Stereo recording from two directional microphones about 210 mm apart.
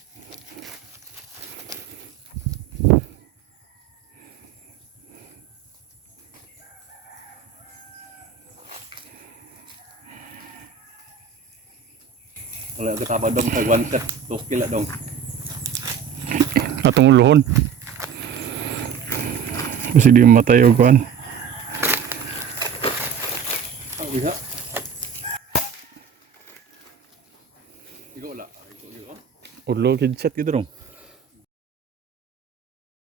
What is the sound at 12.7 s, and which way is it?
Speech, 35° right (ahead or behind).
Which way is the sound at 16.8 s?
60° right (ahead or behind).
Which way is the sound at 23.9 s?
35° right (ahead or behind).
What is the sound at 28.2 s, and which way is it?
Pigeon, 45° right (ahead or behind).